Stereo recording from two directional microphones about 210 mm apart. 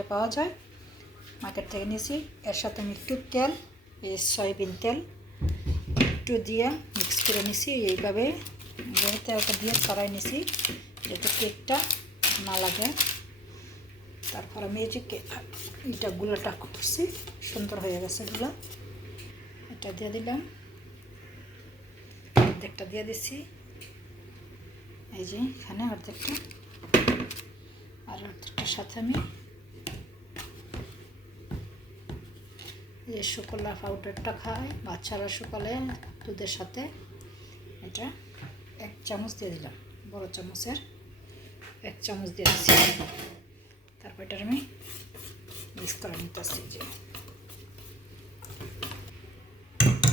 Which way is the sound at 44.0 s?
10° left (ahead or behind).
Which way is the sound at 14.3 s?
15° left (ahead or behind).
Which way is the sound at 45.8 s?
15° left (ahead or behind).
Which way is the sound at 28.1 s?
20° left (ahead or behind).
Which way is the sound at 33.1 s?
20° left (ahead or behind).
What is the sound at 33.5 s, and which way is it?
Speech, 20° left (ahead or behind).